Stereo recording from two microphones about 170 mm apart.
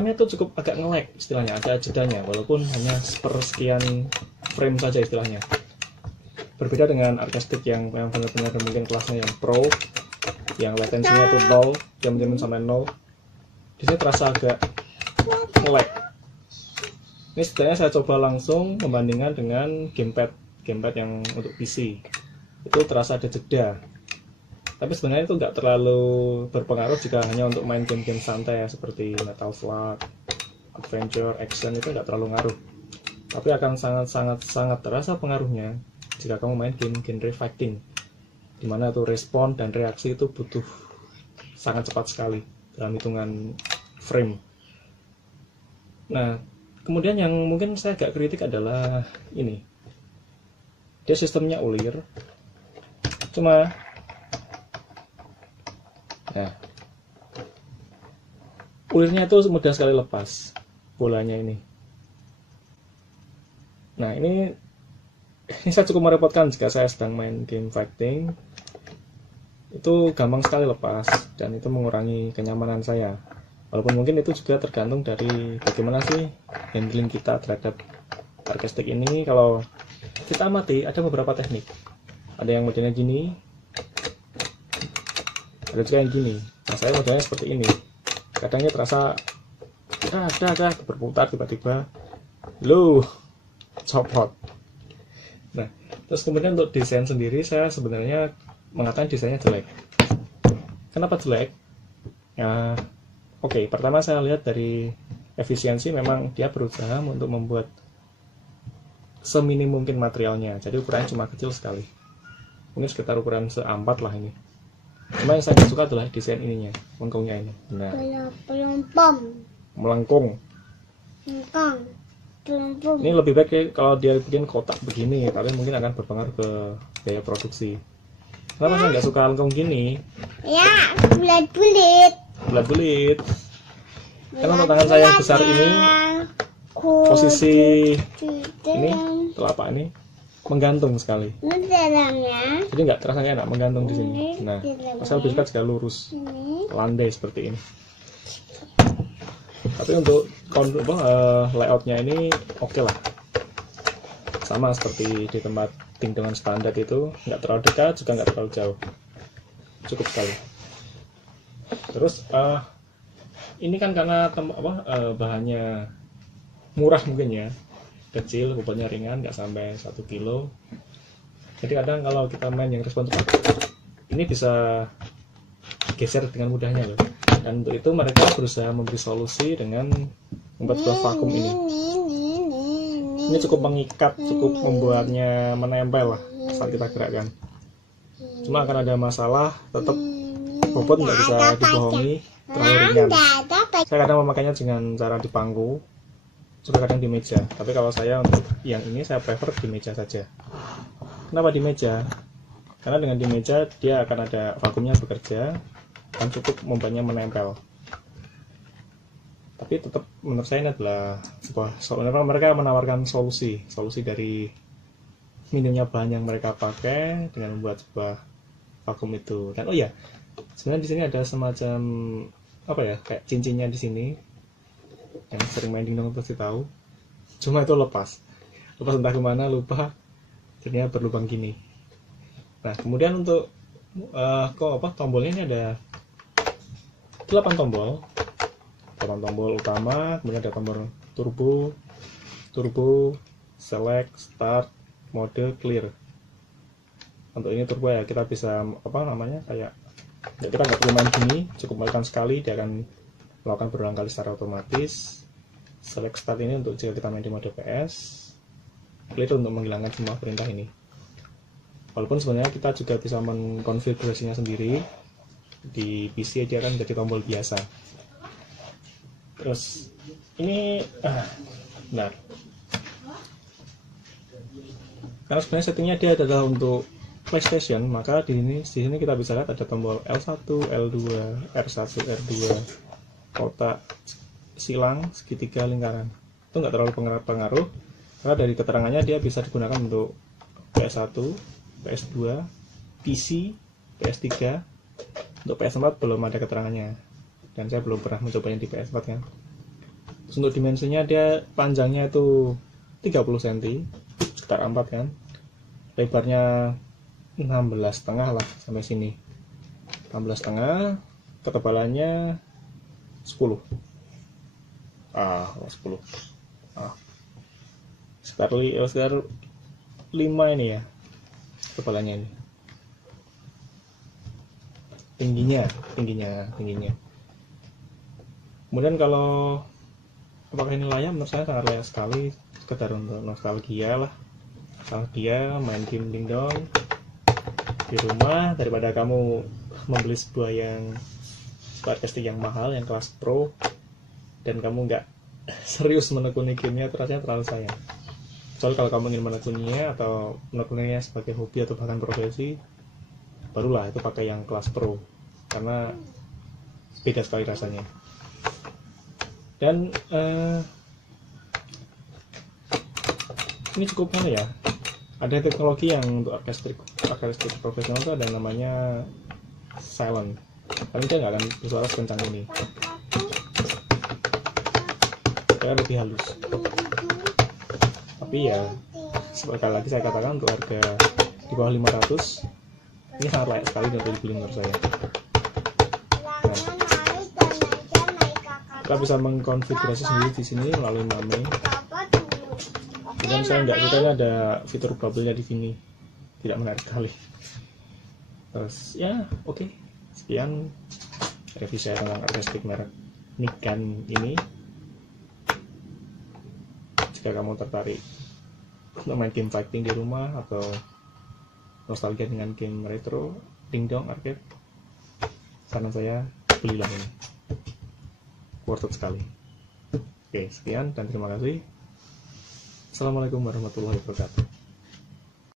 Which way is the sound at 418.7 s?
35° left (ahead or behind).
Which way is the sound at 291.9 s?
35° left (ahead or behind).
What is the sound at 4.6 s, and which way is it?
Speech, 40° left (ahead or behind).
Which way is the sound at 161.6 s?
50° left (ahead or behind).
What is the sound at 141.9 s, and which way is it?
Speech, 55° left (ahead or behind).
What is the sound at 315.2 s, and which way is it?
Speech, 35° left (ahead or behind).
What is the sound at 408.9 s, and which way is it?
Speech, 30° left (ahead or behind).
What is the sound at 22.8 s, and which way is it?
Speech, 40° left (ahead or behind).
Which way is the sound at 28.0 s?
50° left (ahead or behind).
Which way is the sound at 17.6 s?
35° left (ahead or behind).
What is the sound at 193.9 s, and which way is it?
Speech, 25° left (ahead or behind).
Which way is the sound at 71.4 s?
35° left (ahead or behind).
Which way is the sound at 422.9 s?
30° left (ahead or behind).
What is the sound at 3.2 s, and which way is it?
Speech, 35° left (ahead or behind).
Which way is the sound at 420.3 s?
35° left (ahead or behind).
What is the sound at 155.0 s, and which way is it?
Speech, 25° left (ahead or behind).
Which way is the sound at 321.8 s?
30° left (ahead or behind).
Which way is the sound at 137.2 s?
35° left (ahead or behind).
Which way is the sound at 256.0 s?
40° left (ahead or behind).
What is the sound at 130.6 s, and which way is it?
A child's voice, 50° left (ahead or behind).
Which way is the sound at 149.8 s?
50° left (ahead or behind).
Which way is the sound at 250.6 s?
15° left (ahead or behind).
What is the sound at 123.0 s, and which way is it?
Speech, 35° left (ahead or behind).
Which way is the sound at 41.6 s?
40° left (ahead or behind).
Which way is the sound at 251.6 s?
40° left (ahead or behind).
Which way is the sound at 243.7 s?
40° left (ahead or behind).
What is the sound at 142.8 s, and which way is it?
Speech, 35° left (ahead or behind).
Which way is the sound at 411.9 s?
35° left (ahead or behind).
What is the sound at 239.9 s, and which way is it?
Speech, 35° left (ahead or behind).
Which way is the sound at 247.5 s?
35° left (ahead or behind).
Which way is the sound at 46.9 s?
40° left (ahead or behind).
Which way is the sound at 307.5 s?
35° left (ahead or behind).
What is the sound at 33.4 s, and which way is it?
Speech, 40° left (ahead or behind).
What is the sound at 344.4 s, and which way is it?
Speech, 35° left (ahead or behind).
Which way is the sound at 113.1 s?
40° left (ahead or behind).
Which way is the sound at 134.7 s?
35° left (ahead or behind).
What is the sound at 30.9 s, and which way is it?
Speech, 40° left (ahead or behind).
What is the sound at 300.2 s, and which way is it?
Speech, 45° left (ahead or behind).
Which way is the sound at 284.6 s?
35° left (ahead or behind).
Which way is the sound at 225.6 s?
30° left (ahead or behind).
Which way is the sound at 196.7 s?
25° left (ahead or behind).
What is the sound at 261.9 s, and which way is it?
Speech, 35° left (ahead or behind).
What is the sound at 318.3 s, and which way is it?
Speech, 35° left (ahead or behind).